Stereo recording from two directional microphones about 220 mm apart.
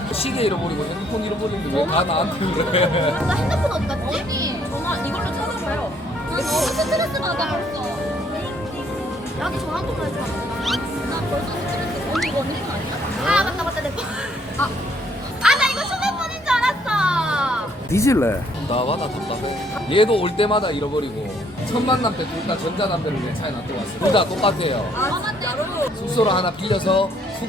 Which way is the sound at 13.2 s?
5° right (ahead or behind).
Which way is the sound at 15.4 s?
5° right (ahead or behind).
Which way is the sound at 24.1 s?
25° left (ahead or behind).